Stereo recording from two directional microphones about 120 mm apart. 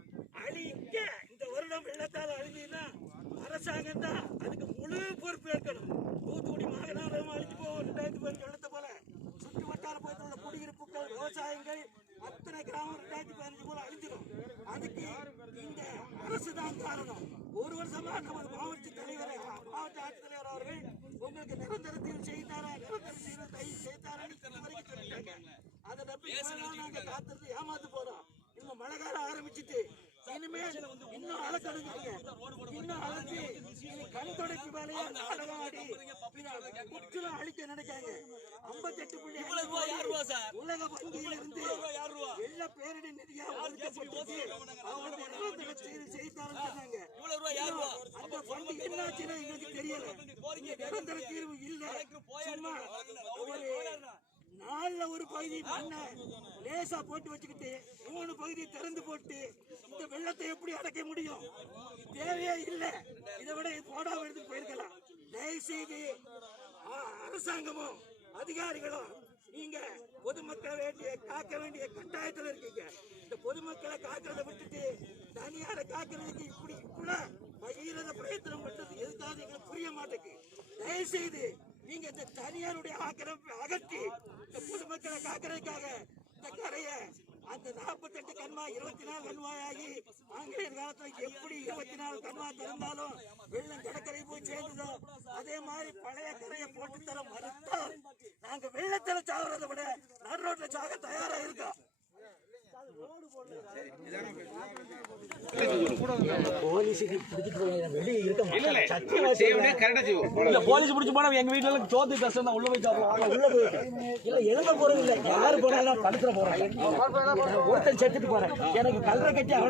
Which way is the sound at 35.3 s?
15° right (ahead or behind).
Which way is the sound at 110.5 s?
35° right (ahead or behind).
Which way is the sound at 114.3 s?
40° right (ahead or behind).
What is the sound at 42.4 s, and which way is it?
A man's voice, 25° right (ahead or behind).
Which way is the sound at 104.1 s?
90° right.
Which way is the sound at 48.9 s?
40° right (ahead or behind).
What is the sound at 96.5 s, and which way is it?
Speech, 15° right (ahead or behind).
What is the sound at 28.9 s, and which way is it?
A man's voice, 30° right (ahead or behind).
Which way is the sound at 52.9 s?
40° right (ahead or behind).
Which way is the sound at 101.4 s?
30° right (ahead or behind).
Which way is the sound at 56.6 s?
Centre (ahead or behind).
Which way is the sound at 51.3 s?
5° right (ahead or behind).